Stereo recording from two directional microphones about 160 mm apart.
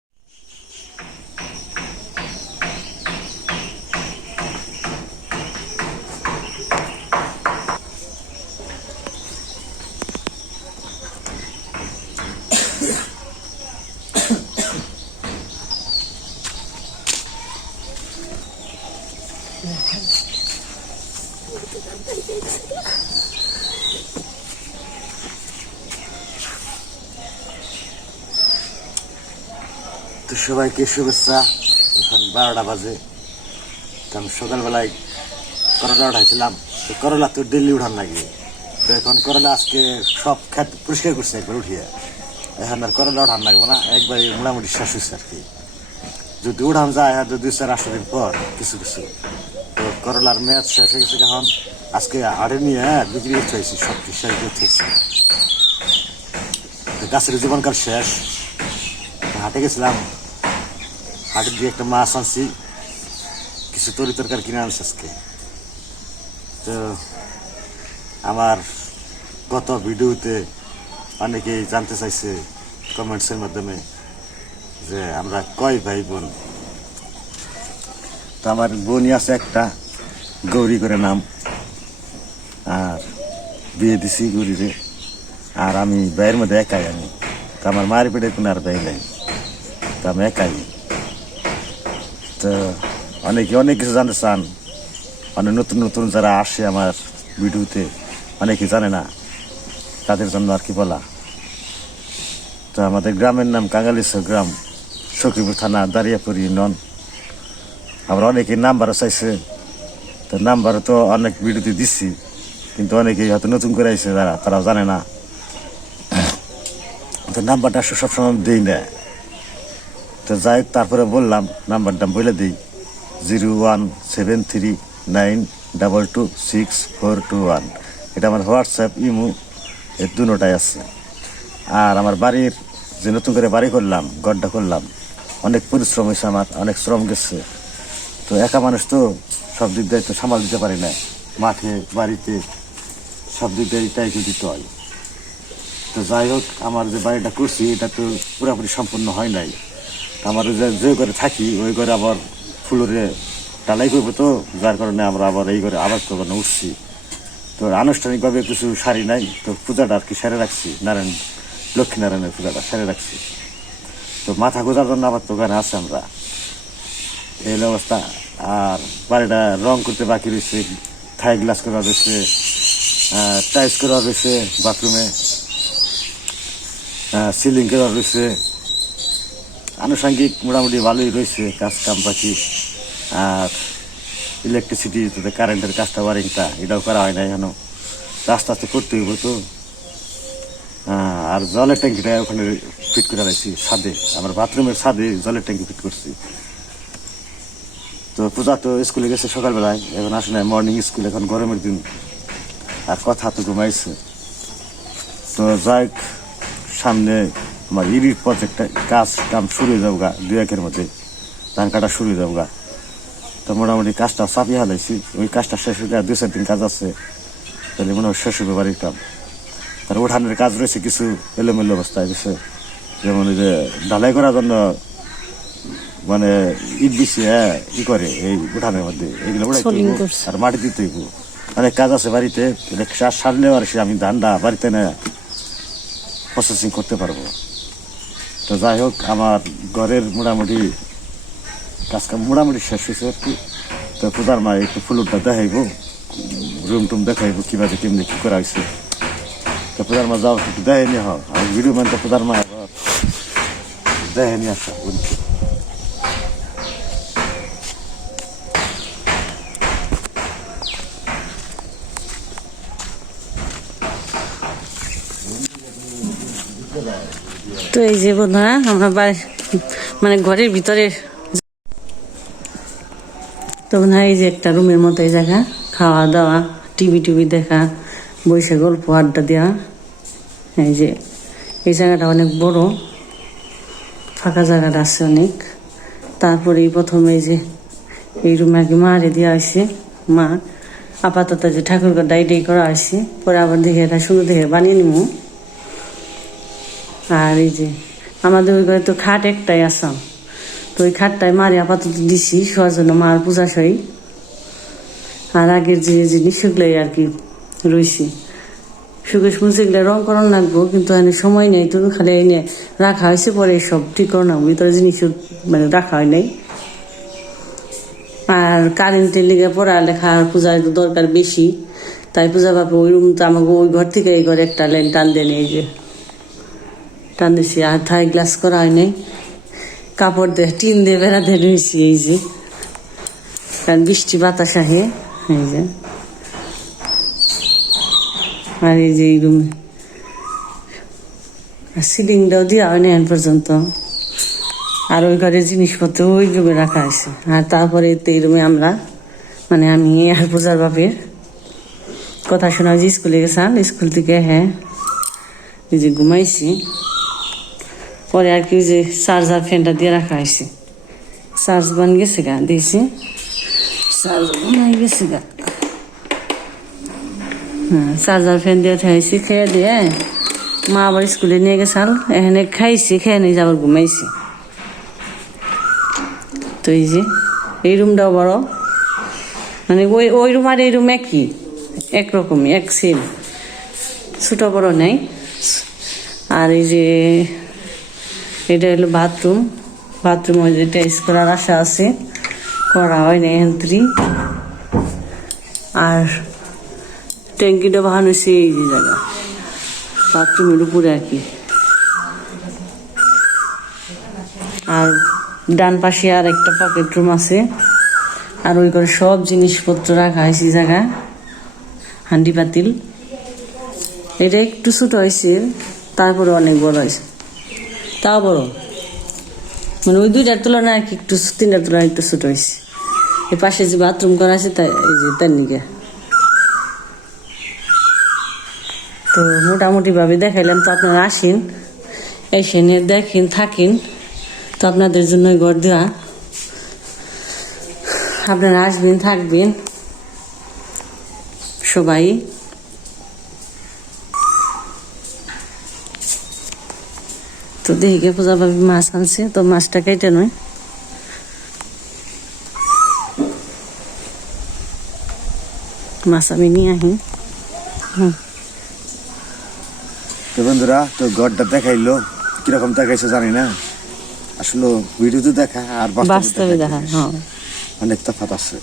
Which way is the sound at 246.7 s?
Centre (ahead or behind).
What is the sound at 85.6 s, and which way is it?
Speech, centre (ahead or behind).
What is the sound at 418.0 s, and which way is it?
Speech, 35° left (ahead or behind).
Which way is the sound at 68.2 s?
15° right (ahead or behind).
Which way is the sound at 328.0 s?
15° left (ahead or behind).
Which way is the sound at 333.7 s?
25° left (ahead or behind).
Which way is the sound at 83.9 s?
15° right (ahead or behind).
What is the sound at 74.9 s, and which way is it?
Speech, 15° right (ahead or behind).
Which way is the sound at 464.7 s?
5° left (ahead or behind).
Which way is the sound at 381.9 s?
10° right (ahead or behind).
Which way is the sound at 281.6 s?
15° left (ahead or behind).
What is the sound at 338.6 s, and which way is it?
A woman's voice, 15° left (ahead or behind).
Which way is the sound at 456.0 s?
15° left (ahead or behind).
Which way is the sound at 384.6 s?
Centre (ahead or behind).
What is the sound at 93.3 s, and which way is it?
Speech, centre (ahead or behind).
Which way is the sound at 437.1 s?
25° left (ahead or behind).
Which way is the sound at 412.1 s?
10° left (ahead or behind).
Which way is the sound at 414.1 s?
20° left (ahead or behind).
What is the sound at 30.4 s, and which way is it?
Speech, 10° right (ahead or behind).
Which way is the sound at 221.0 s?
Centre (ahead or behind).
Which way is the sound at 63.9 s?
10° right (ahead or behind).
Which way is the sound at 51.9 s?
15° right (ahead or behind).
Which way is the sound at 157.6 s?
Centre (ahead or behind).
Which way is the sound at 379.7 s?
Centre (ahead or behind).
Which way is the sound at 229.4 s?
5° right (ahead or behind).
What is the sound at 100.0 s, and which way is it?
Speech, centre (ahead or behind).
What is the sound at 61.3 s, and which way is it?
Speech, 15° right (ahead or behind).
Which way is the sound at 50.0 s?
15° right (ahead or behind).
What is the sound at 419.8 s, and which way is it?
Speech, 35° left (ahead or behind).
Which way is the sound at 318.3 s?
20° left (ahead or behind).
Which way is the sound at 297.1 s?
10° left (ahead or behind).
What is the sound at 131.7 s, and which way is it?
Speech, 5° left (ahead or behind).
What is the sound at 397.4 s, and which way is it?
A woman's voice, 10° left (ahead or behind).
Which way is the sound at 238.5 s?
Centre (ahead or behind).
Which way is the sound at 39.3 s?
15° right (ahead or behind).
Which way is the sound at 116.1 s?
Centre (ahead or behind).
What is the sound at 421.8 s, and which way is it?
Speech, 15° left (ahead or behind).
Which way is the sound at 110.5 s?
Centre (ahead or behind).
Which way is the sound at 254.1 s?
10° right (ahead or behind).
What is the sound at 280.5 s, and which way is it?
A woman's voice, 10° left (ahead or behind).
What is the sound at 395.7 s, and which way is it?
A woman's voice, 15° left (ahead or behind).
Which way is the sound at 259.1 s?
60° left (ahead or behind).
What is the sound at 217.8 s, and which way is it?
Speech, centre (ahead or behind).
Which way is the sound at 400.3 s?
5° left (ahead or behind).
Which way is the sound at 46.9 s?
15° right (ahead or behind).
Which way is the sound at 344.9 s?
15° left (ahead or behind).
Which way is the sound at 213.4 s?
Centre (ahead or behind).